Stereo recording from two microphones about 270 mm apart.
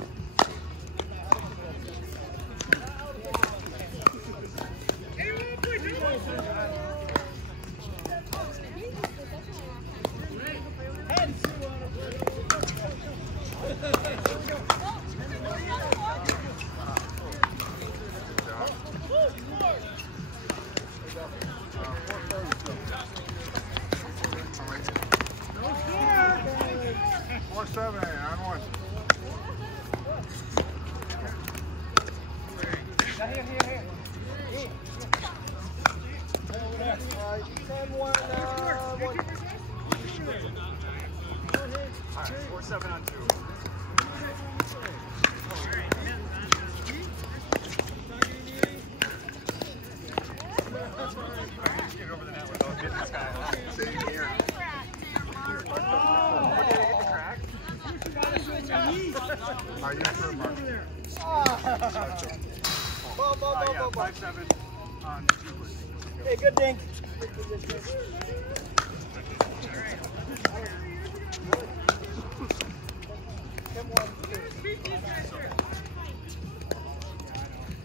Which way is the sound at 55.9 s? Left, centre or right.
Left.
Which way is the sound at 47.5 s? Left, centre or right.
Centre.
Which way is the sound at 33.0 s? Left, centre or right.
Centre.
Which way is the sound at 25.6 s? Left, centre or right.
Left.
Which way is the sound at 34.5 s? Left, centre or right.
Centre.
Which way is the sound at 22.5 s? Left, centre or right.
Centre.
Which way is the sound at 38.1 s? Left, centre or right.
Right.